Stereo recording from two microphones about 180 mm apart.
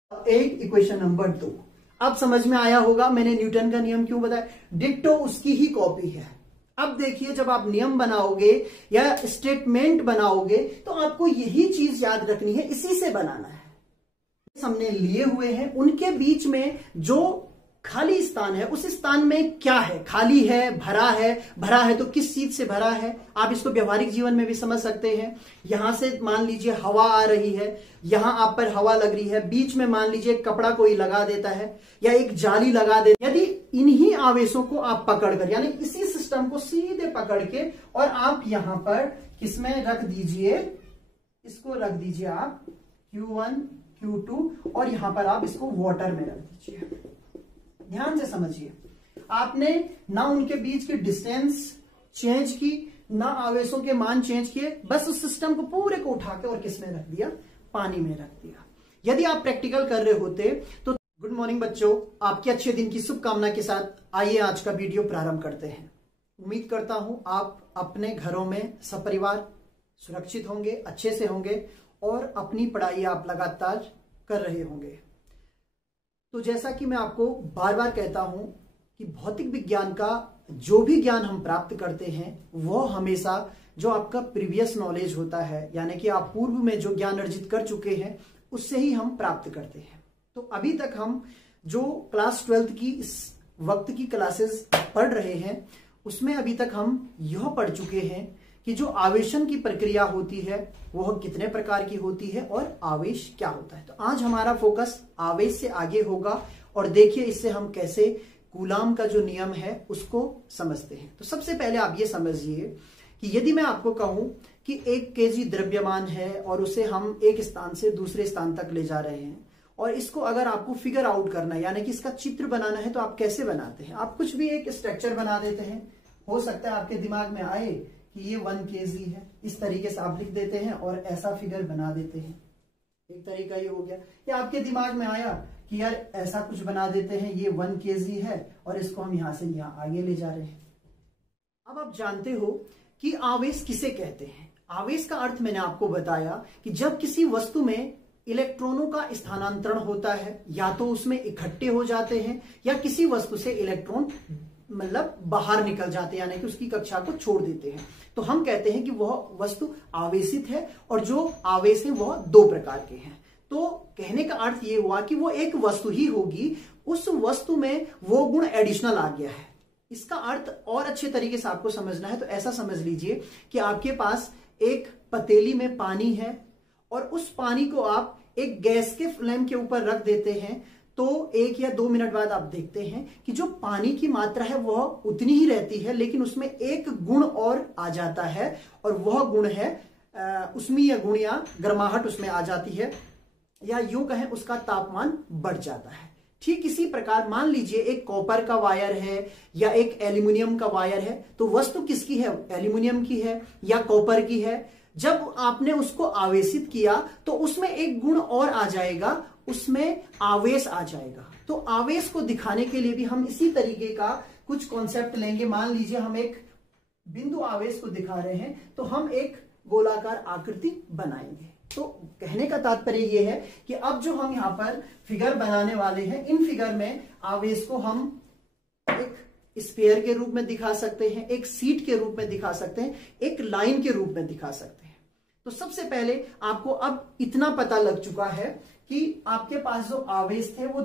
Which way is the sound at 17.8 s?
Centre (ahead or behind).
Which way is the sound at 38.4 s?
Centre (ahead or behind).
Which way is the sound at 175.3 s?
Centre (ahead or behind).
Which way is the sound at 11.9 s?
20° right (ahead or behind).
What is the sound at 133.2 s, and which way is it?
A man's voice, 25° right (ahead or behind).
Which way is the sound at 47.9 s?
Centre (ahead or behind).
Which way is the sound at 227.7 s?
15° right (ahead or behind).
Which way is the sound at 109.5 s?
Centre (ahead or behind).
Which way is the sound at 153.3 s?
5° right (ahead or behind).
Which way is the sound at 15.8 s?
15° right (ahead or behind).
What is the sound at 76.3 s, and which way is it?
Speech, 5° left (ahead or behind).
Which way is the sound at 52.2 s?
15° right (ahead or behind).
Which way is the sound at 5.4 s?
20° right (ahead or behind).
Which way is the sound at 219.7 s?
15° right (ahead or behind).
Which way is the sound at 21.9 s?
Centre (ahead or behind).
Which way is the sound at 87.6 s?
Centre (ahead or behind).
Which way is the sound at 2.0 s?
10° right (ahead or behind).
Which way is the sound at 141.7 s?
5° right (ahead or behind).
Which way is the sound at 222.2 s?
15° right (ahead or behind).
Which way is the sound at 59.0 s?
Centre (ahead or behind).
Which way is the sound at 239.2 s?
10° right (ahead or behind).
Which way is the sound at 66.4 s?
Centre (ahead or behind).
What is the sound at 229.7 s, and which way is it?
A woman's voice, 5° right (ahead or behind).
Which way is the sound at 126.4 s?
15° right (ahead or behind).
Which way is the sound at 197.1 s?
Centre (ahead or behind).